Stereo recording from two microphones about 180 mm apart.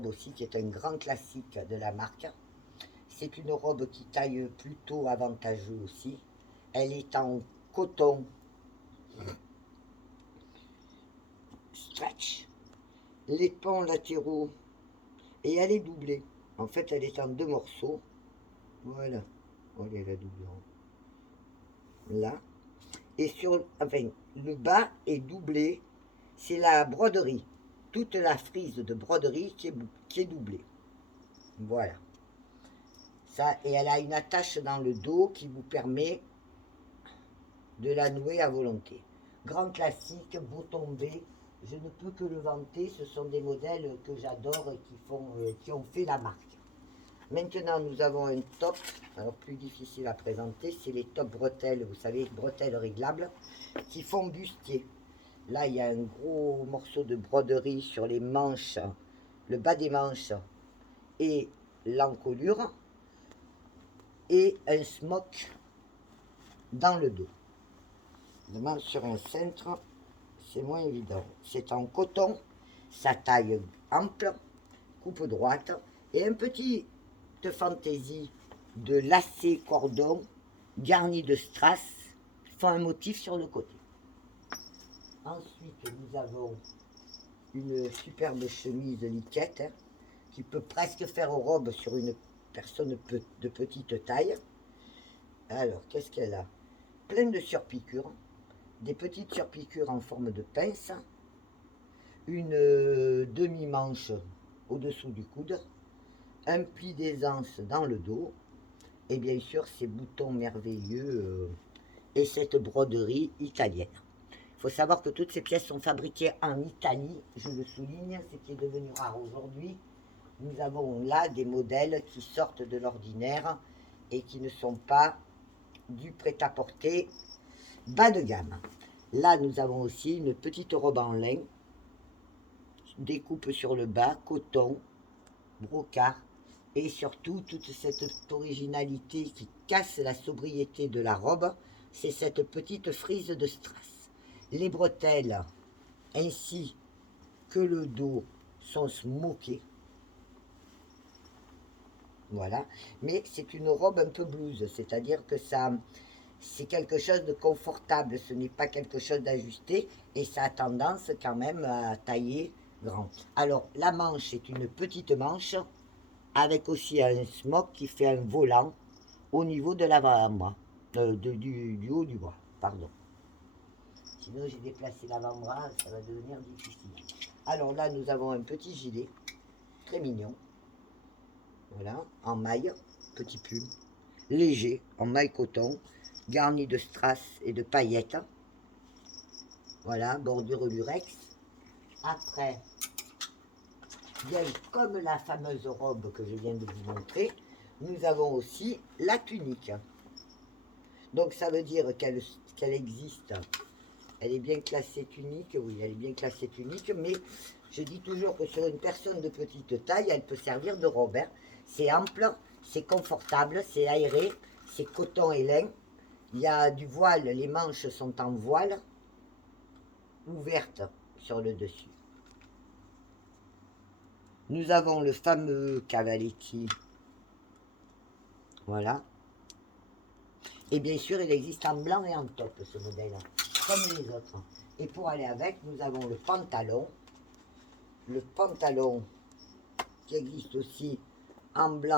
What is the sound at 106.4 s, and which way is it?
Speech, 20° right (ahead or behind).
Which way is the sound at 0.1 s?
20° right (ahead or behind).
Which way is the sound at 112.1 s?
25° right (ahead or behind).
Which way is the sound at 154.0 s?
25° right (ahead or behind).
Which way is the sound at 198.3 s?
20° right (ahead or behind).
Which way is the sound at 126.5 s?
20° right (ahead or behind).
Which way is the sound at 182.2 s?
20° right (ahead or behind).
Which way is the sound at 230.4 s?
25° right (ahead or behind).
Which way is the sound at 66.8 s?
20° right (ahead or behind).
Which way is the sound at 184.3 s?
40° right (ahead or behind).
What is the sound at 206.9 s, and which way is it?
A man's voice, 25° right (ahead or behind).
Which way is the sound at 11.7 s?
30° right (ahead or behind).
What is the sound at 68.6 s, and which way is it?
Speech, 25° right (ahead or behind).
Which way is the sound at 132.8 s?
45° right (ahead or behind).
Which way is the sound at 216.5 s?
20° right (ahead or behind).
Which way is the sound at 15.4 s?
35° right (ahead or behind).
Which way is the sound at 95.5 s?
20° right (ahead or behind).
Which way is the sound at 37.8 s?
25° right (ahead or behind).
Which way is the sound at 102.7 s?
30° left (ahead or behind).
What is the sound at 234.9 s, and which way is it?
Speech, 20° right (ahead or behind).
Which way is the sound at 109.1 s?
20° right (ahead or behind).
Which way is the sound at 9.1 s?
30° right (ahead or behind).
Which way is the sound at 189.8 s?
25° right (ahead or behind).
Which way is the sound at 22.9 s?
40° right (ahead or behind).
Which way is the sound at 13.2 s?
30° right (ahead or behind).